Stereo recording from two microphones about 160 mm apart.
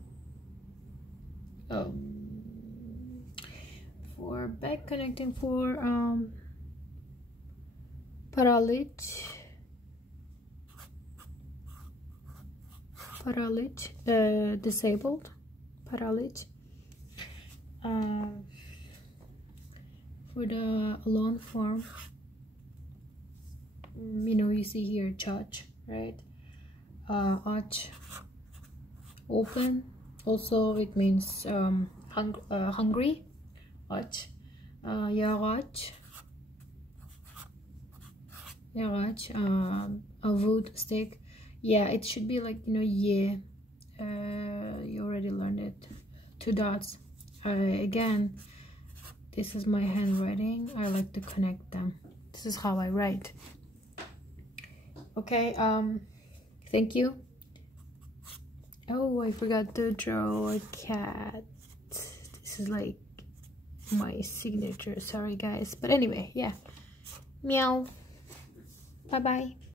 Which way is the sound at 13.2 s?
20° left (ahead or behind).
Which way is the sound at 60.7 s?
20° left (ahead or behind).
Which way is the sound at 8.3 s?
20° left (ahead or behind).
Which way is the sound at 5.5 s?
15° left (ahead or behind).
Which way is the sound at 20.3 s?
35° left (ahead or behind).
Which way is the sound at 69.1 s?
40° left (ahead or behind).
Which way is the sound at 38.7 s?
40° left (ahead or behind).